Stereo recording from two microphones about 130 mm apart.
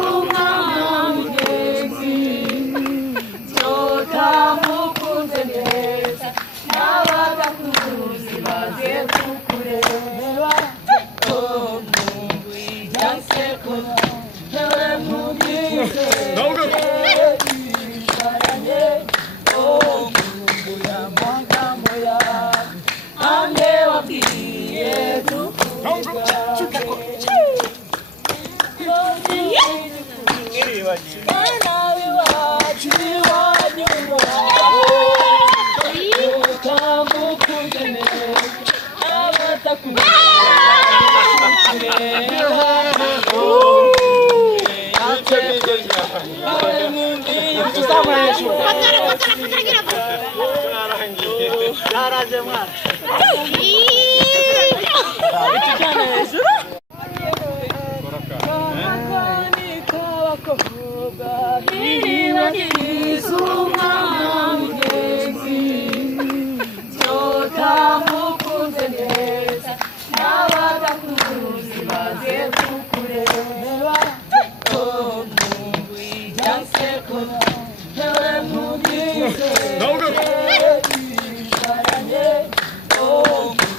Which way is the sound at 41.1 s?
45° left (ahead or behind).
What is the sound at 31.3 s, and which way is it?
Music, 50° left (ahead or behind).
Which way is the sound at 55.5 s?
20° left (ahead or behind).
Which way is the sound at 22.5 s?
40° left (ahead or behind).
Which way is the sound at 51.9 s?
Centre (ahead or behind).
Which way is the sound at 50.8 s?
10° right (ahead or behind).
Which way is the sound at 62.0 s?
5° left (ahead or behind).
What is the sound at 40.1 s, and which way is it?
Crowd, 35° left (ahead or behind).